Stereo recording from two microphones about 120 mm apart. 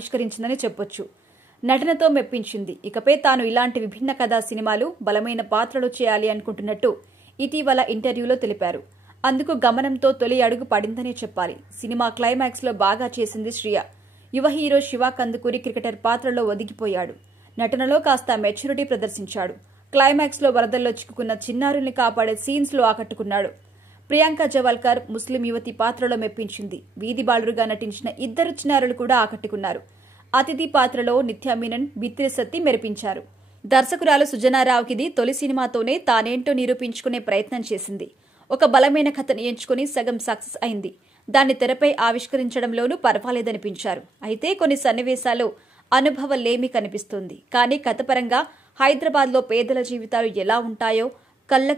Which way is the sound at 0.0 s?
15° right (ahead or behind).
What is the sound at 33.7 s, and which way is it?
A woman's voice, centre (ahead or behind).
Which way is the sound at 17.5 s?
20° right (ahead or behind).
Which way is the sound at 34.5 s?
5° right (ahead or behind).